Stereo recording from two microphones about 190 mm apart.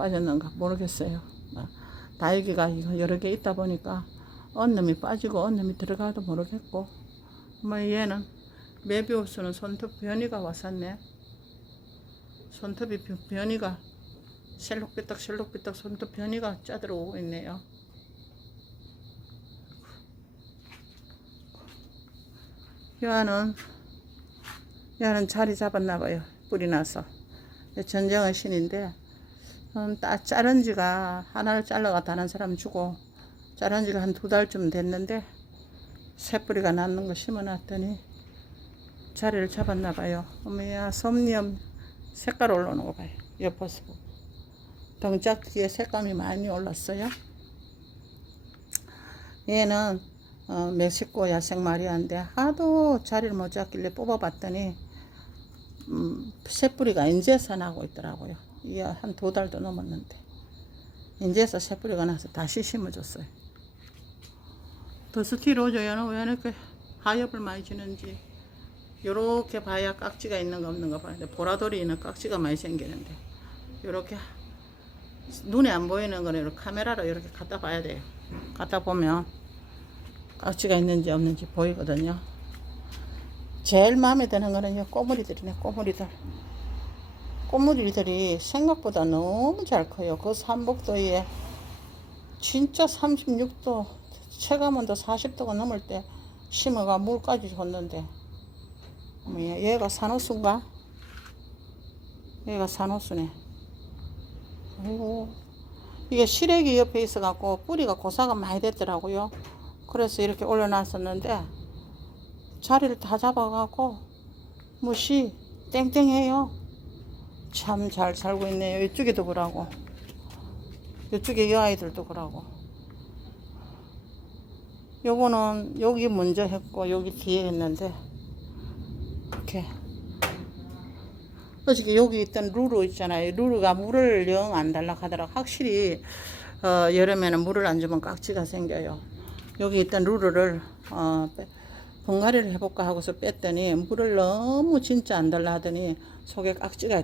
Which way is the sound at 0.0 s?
25° right (ahead or behind).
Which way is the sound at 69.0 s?
Centre (ahead or behind).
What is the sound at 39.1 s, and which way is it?
Speech, 10° right (ahead or behind).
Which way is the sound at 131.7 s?
20° right (ahead or behind).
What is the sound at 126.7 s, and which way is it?
A woman's voice, 10° left (ahead or behind).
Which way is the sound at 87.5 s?
20° right (ahead or behind).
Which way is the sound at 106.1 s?
20° right (ahead or behind).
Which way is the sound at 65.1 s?
10° right (ahead or behind).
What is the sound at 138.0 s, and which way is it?
A woman's voice, 15° right (ahead or behind).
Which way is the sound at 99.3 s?
20° right (ahead or behind).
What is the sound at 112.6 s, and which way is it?
A woman's voice, 20° right (ahead or behind).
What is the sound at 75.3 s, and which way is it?
Speech, centre (ahead or behind).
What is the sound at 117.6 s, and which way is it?
Speech, 15° right (ahead or behind).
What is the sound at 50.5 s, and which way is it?
A woman's voice, 20° right (ahead or behind).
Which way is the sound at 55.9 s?
15° right (ahead or behind).